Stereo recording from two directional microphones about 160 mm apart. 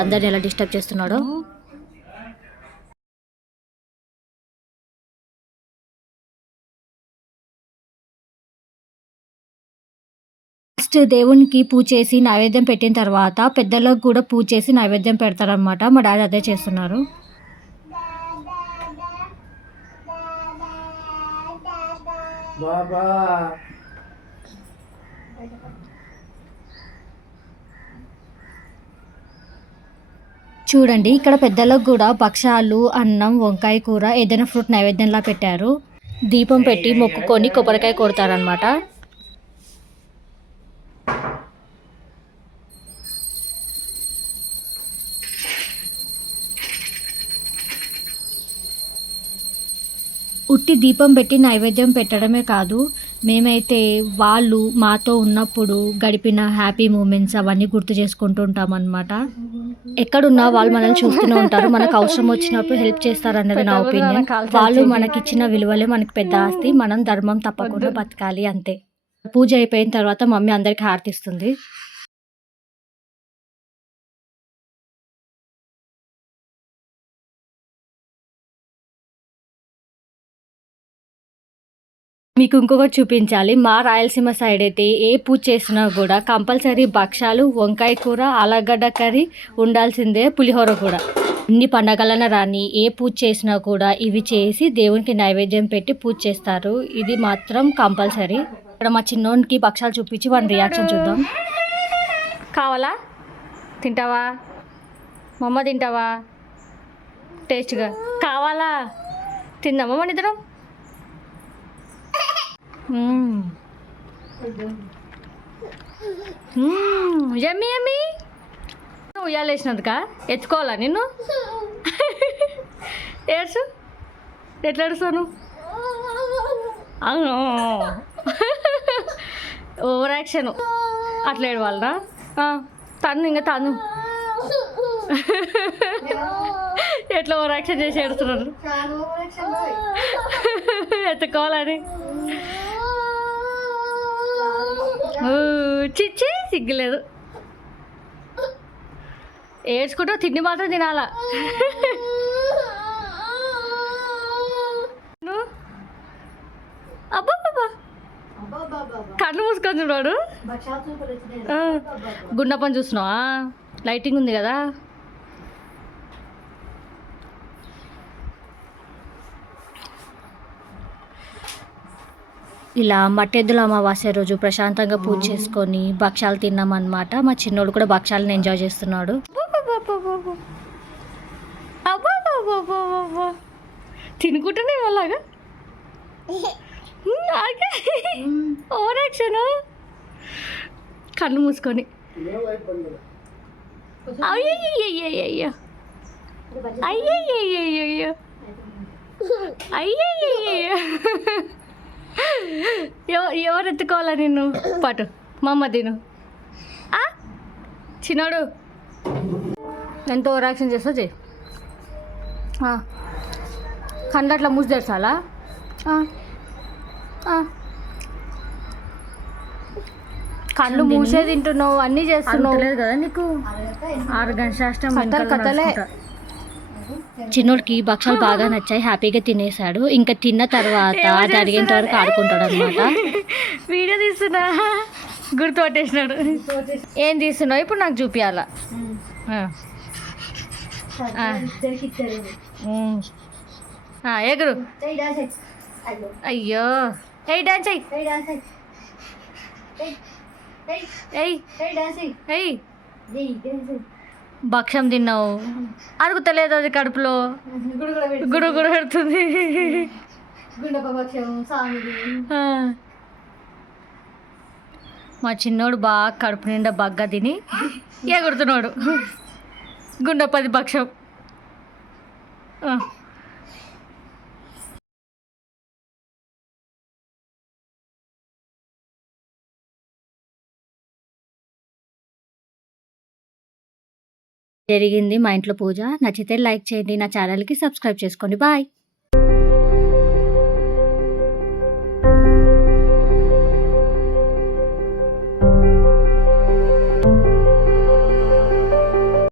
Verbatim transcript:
అందరిని ఎలా డిస్టర్బ్ చేస్తున్నాడో. దేవునికి పూజ చేసి నైవేద్యం పెట్టిన తర్వాత పెద్దలకు కూడా పూజ చేసి నైవేద్యం పెడతారనమాట. మా డాడీ అదే చేస్తున్నారు. బాబా చూడండి, ఇక్కడ పెద్దలకు కూడా భక్షాలు, అన్నం, వంకాయ కూర, ఏదైనా ఫ్రూట్ నైవేద్యంలా పెట్టారు. దీపం పెట్టి మొక్కుకొని కొబ్బరికాయ కొడతారనమాట. ఉట్టి దీపం పెట్టి నైవేద్యం పెట్టడమే కాదు, మేమైతే వాళ్ళు మాతో ఉన్నప్పుడు గడిపిన హ్యాపీ మూమెంట్స్ అవన్నీ గుర్తు చేసుకుంటూ ఉంటాం అనమాట. ఎక్కడున్నా వాళ్ళు మనల్ని చూస్తూనే ఉంటారు. మనకు అవసరం వచ్చినప్పుడు హెల్ప్ చేస్తారన్నది నా ఒపీనియన్. వాళ్ళు మనకిచ్చిన విలువలే మనకి పెద్ద ఆస్తి. మనం ధర్మం తప్పకుండా బతకాలి, అంతే. పూజ అయిపోయిన తర్వాత మమ్మీ అందరికి హారతిస్తుంది. మీకు ఇంకొకటి చూపించాలి. మా రాయలసీమ సైడ్ అయితే ఏ పూజ చేసినా కూడా కంపల్సరీ భక్షాలు, వంకాయ కూర, ఆలుగడ్డ కర్రీ ఉండాల్సిందే, పులిహోర కూడా. ఎన్ని పండగలన రాని ఏ పూజ చేసినా కూడా ఇవి చేసి దేవునికి నైవేద్యం పెట్టి పూజ చేస్తారు. ఇది మాత్రం కంపల్సరీ. ఇక్కడ మా చిన్నోనికి భక్షాలు చూపించి వాడి రియాక్షన్ చూద్దాం. కావాలా? తింటావా? మమ్మ తింటావా? టేస్ట్గా కావాలా? తిందామా మన ఇద్దరం? యమ్మీ యమ్మీ. ఉయ్యాలేసినందుక ఎత్తుకోవాలా నిన్ను? ఏడ్చు, ఎట్లా ఏడుస్తాను? Over action. అట్లా ఏడవాలరా? తను ఇంకా తను ఎట్లా ఓవర్ యాక్షన్ చేసి ఏడుస్తున్నారు ఎత్తుకోవాలని. చిచ్చి సిగ్గులేదు. ఏడ్చుకుంటూ తిండి మాత్రం తినాలా? అబ్బా కళ్ళు మూసుకొని చూడాడు. గుండెపని చూస్తున్నావా? లైటింగ్ ఉంది కదా. ఇలా మట్టెద్దుల అమావాస్య రోజు ప్రశాంతంగా పూజ చేసుకొని భక్షాలు తిన్నామన్నమాట. మా చిన్నోడు కూడా భక్షాలను ఎంజాయ్ చేస్తున్నాడు. తినుకుంటూనే అలాగా ఓవర్ యాక్షన్. కళ్ళు మూసుకొని అయ్యయ్యయ్యయ్యో అయ్యయ్యయ్యయ్యో అయ్యయ్యయ్యో. ఎవరు ఎత్తుకోవాలా నిన్ను? పాటు మా అమ్మ తిను. చిన్నోడు ఎంత ఓవర్ యాక్షన్ చేస్తా చెయ్యి. కళ్ళు అట్లా మూసి తెరచాలా? కళ్ళు మూసే తింటున్నావు, అన్నీ చేస్తున్నావు కదా నీకు. ఆరు గంటల కథలే. చిన్నోడికి భక్షాలు బాగా నచ్చాయి, హ్యాపీగా తినేసాడు. ఇంకా తిన్న తర్వాత అది అడిగేంత వరకు ఆడుకుంటాడు అనమాట. వీడియో తీస్తున్నా, గుర్తుపట్టేసినాడు. ఏం తీస్తున్నావు ఇప్పుడు నాకు చూపించాలా? ఎగురు. అయ్యో ఏ డాన్స్ అయ్యి భక్షం తిన్నావు, అరుగుతలేదు అది కడుపులో, గుడు గుడు పెడుతుంది. మా చిన్నోడు బాగా కడుపు నిండా బగ్గా తిని ఎగురుతున్నాడు. గుండెపది భక్షం. జరిగింది మా ఇంట్లో పూజ. నచ్చితే లైక్ చేయండి, నా ఛానల్కి సబ్స్క్రైబ్ చేసుకోండి. బాయ్.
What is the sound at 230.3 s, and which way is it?
A woman's voice, 10° right (ahead or behind).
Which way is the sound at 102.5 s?
10° right (ahead or behind).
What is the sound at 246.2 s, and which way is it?
A woman's voice, 5° right (ahead or behind).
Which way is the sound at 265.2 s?
Centre (ahead or behind).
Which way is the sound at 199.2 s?
5° right (ahead or behind).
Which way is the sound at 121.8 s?
5° right (ahead or behind).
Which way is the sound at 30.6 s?
15° right (ahead or behind).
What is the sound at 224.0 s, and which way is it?
A woman's voice, 15° left (ahead or behind).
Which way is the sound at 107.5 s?
5° right (ahead or behind).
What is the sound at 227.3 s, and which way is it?
A woman's voice, 10° right (ahead or behind).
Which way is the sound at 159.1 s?
10° right (ahead or behind).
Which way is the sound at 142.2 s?
5° right (ahead or behind).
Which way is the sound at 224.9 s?
20° right (ahead or behind).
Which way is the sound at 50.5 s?
15° right (ahead or behind).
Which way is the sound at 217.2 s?
20° right (ahead or behind).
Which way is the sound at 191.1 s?
5° right (ahead or behind).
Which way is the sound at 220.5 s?
15° right (ahead or behind).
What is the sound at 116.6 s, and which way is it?
A woman's voice, 10° right (ahead or behind).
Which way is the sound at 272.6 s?
5° right (ahead or behind).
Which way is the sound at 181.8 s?
10° right (ahead or behind).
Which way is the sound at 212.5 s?
20° right (ahead or behind).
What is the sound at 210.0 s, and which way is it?
A woman's voice, 15° right (ahead or behind).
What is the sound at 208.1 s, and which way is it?
A woman's voice, 10° right (ahead or behind).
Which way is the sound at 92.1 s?
5° right (ahead or behind).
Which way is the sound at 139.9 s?
5° right (ahead or behind).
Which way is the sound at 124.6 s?
5° right (ahead or behind).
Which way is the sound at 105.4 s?
10° right (ahead or behind).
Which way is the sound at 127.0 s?
5° right (ahead or behind).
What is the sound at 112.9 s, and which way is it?
Speech, 10° right (ahead or behind).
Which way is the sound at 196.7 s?
5° right (ahead or behind).